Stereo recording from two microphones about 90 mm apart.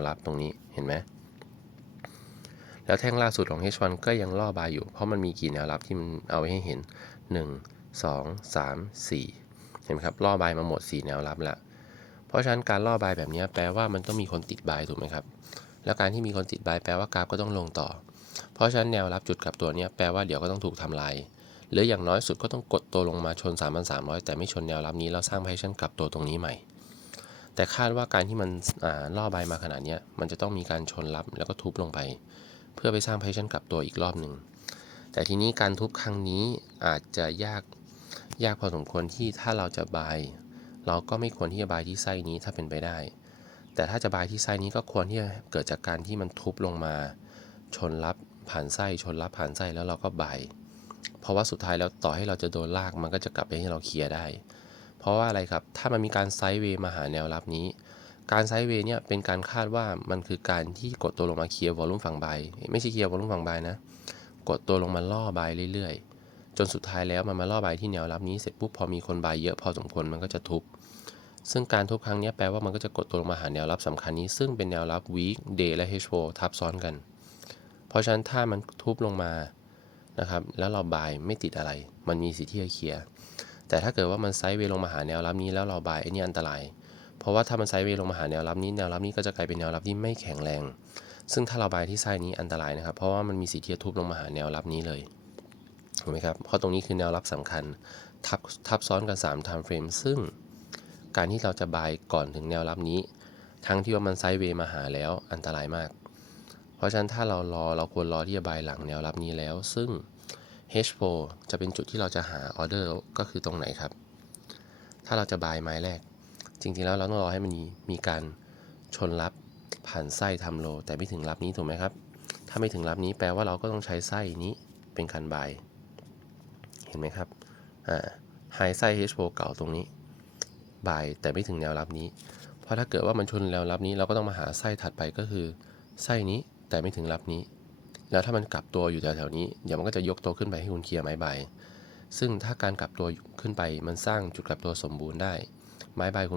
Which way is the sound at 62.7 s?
45° left (ahead or behind).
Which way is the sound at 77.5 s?
60° left (ahead or behind).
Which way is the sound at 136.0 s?
80° left.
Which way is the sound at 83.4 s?
40° left (ahead or behind).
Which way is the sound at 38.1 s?
60° left (ahead or behind).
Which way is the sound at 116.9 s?
50° left (ahead or behind).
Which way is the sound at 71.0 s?
55° left (ahead or behind).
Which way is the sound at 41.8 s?
50° left (ahead or behind).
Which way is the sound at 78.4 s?
50° left (ahead or behind).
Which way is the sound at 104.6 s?
60° left (ahead or behind).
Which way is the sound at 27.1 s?
75° left (ahead or behind).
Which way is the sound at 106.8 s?
45° left (ahead or behind).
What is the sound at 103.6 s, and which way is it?
Speech, 55° left (ahead or behind).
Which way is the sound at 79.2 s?
70° left (ahead or behind).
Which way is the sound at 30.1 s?
50° left (ahead or behind).